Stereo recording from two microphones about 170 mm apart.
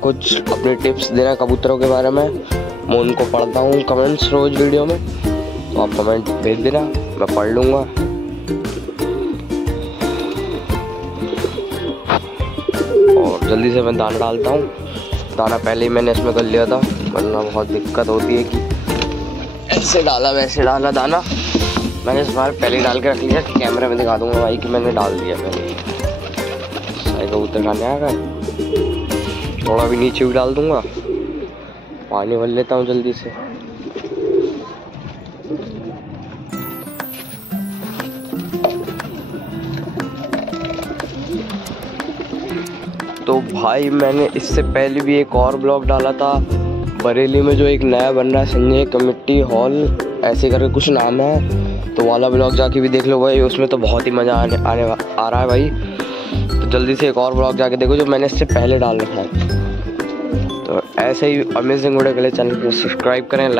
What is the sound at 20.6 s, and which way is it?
Speech, 10° left (ahead or behind).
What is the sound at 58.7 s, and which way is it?
Speech, 35° left (ahead or behind).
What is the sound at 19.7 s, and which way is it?
Speech, 40° left (ahead or behind).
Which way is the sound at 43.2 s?
10° right (ahead or behind).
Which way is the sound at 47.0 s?
10° left (ahead or behind).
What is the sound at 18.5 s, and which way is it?
Music, centre (ahead or behind).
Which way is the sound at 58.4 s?
20° left (ahead or behind).